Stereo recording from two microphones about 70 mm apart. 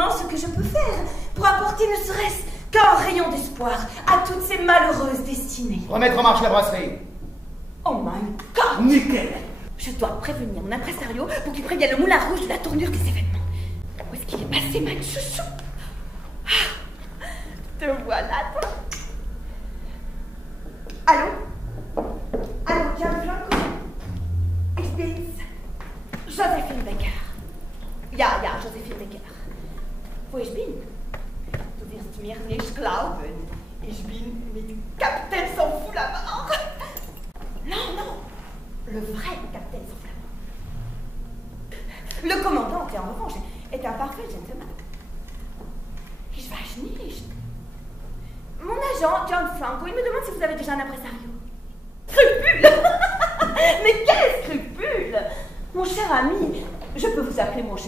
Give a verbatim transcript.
ce que je peux faire pour apporter ne serait-ce qu'un rayon d'espoir à toutes ces malheureuses destinées. Remettre en marche la brasserie. Oh my God! Nickel! Je dois prévenir mon impresario pour qu'il prévienne le moulin rouge de la tournure des événements. Où est-ce qu'il est passé, ma chouchou? Ah, te voilà, toi. Allô? Allô, Gianfranco? Ich bin's. Joséphine Becker. Ja, ja, Joséphine Becker. Wo ich bin? Du wirst mir nicht glauben. Ich bin mit Captain Sansfoulamard. Non, non, le vrai Captain Sansfoulamard. Le commandant, qui en revanche, est un parfait gentleman. Ich weiß nicht. Mon agent, Gianfranco, il me demande si vous avez déjà un impresario. Scrupule. Mais quel scrupule! Mon cher ami, je peux vous appeler mon cher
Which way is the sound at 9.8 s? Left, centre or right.
Centre.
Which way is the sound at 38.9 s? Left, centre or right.
Centre.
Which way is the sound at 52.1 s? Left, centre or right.
Left.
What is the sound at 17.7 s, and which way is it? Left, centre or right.
Speech, centre.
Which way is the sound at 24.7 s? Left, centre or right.
Centre.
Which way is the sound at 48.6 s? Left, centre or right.
Centre.